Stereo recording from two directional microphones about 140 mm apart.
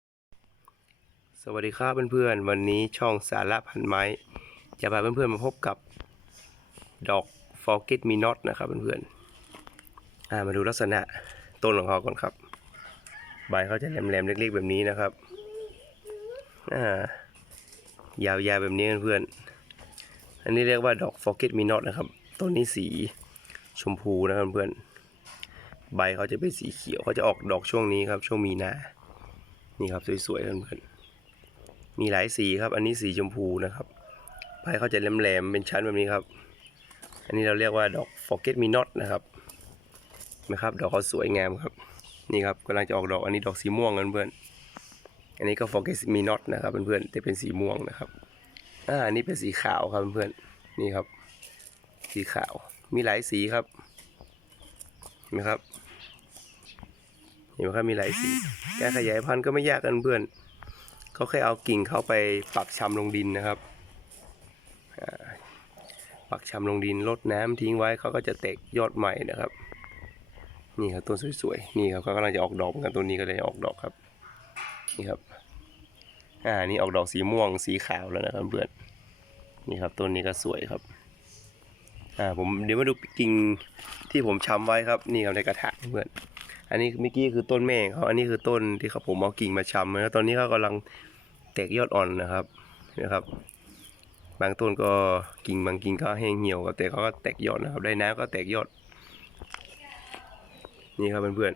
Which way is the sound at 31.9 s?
25° right (ahead or behind).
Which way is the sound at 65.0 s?
5° right (ahead or behind).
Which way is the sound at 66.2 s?
15° right (ahead or behind).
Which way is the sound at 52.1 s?
20° right (ahead or behind).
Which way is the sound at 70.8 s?
15° right (ahead or behind).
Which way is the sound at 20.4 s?
20° right (ahead or behind).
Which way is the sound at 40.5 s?
10° right (ahead or behind).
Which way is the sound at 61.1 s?
20° right (ahead or behind).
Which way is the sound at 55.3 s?
25° right (ahead or behind).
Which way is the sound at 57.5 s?
15° right (ahead or behind).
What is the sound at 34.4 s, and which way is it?
Speech, 20° right (ahead or behind).